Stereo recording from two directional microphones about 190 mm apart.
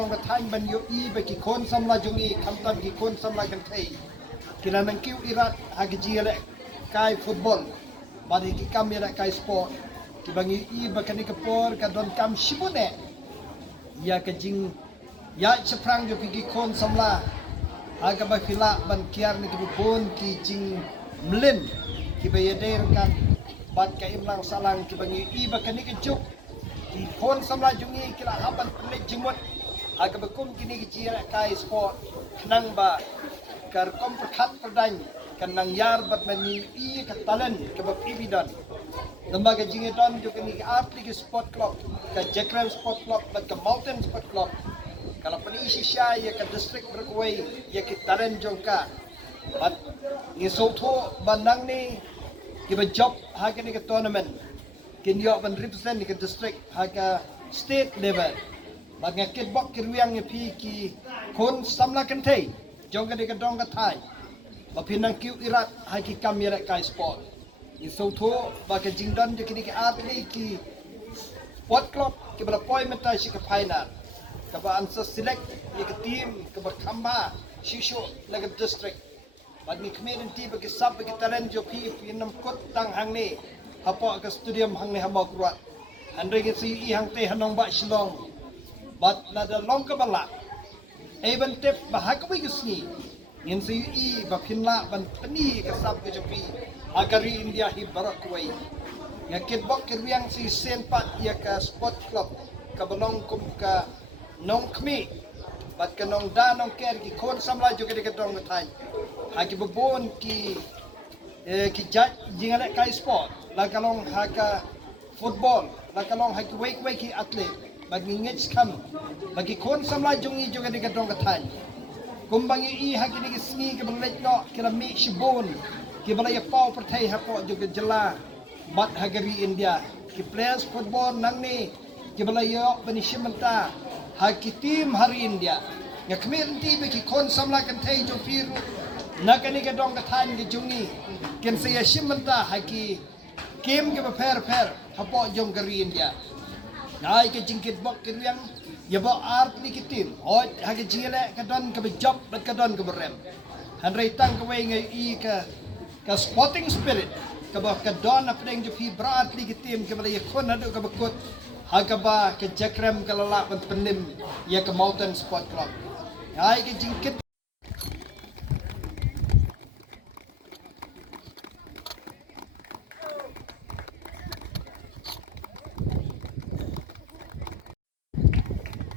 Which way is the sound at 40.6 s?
10° left (ahead or behind).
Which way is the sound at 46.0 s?
Centre (ahead or behind).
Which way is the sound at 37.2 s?
Centre (ahead or behind).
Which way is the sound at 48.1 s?
Centre (ahead or behind).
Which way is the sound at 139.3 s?
Centre (ahead or behind).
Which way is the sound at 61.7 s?
5° left (ahead or behind).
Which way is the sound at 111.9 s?
5° left (ahead or behind).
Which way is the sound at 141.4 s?
5° left (ahead or behind).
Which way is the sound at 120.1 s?
5° left (ahead or behind).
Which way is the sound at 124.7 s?
35° left (ahead or behind).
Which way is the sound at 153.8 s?
5° left (ahead or behind).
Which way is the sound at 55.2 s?
Centre (ahead or behind).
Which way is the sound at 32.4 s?
5° left (ahead or behind).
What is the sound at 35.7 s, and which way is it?
Chicken, 10° left (ahead or behind).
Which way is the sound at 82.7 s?
5° left (ahead or behind).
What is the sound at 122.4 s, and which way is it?
Speech, 5° left (ahead or behind).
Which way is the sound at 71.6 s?
Centre (ahead or behind).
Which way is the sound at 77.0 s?
10° left (ahead or behind).